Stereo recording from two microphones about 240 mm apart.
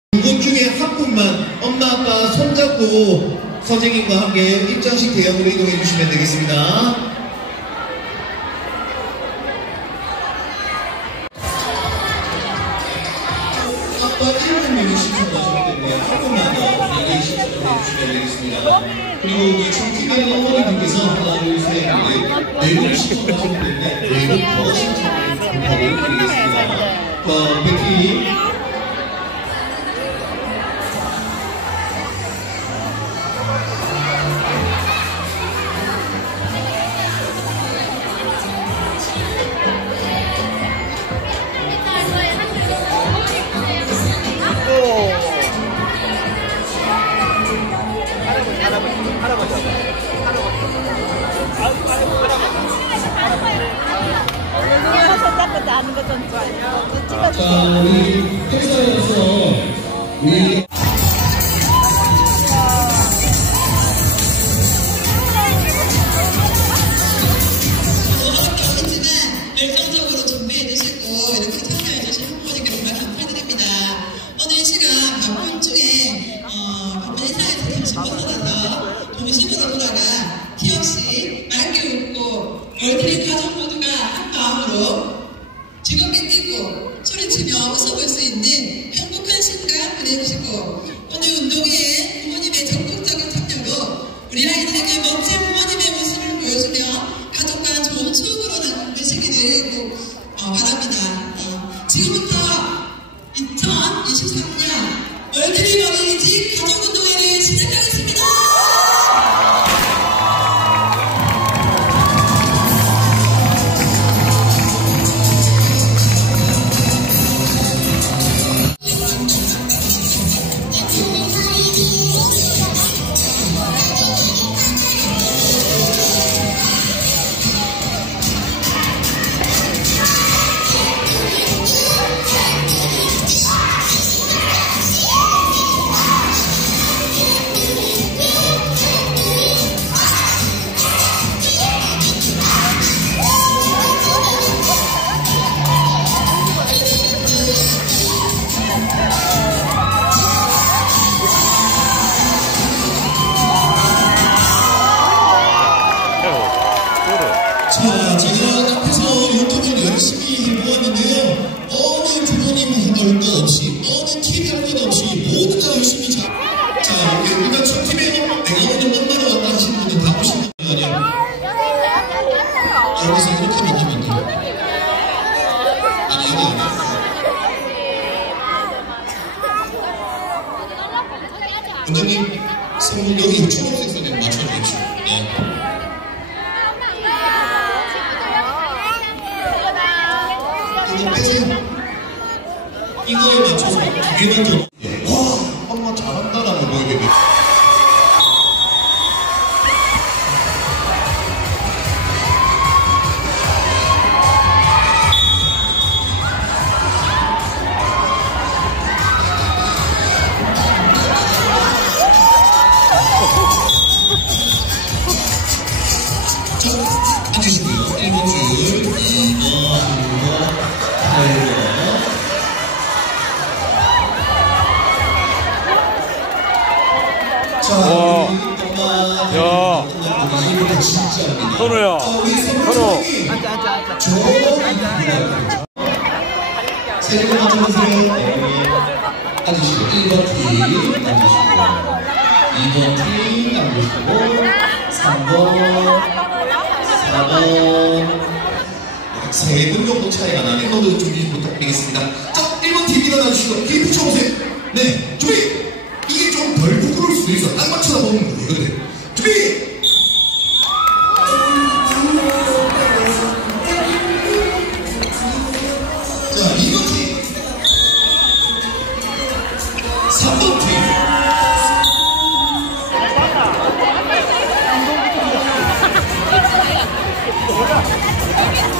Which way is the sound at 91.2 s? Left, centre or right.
Left.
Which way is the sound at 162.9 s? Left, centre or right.
Centre.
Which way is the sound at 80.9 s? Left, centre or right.
Left.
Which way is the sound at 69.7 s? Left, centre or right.
Left.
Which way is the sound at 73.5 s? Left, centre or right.
Left.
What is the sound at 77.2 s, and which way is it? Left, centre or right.
Music, left.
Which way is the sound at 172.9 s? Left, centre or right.
Centre.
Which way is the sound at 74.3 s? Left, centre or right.
Left.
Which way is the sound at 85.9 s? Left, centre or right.
Left.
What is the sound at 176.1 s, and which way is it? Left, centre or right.
Music, centre.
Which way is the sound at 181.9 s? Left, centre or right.
Centre.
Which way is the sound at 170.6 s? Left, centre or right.
Centre.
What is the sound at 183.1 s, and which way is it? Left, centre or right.
Music, centre.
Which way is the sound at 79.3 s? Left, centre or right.
Left.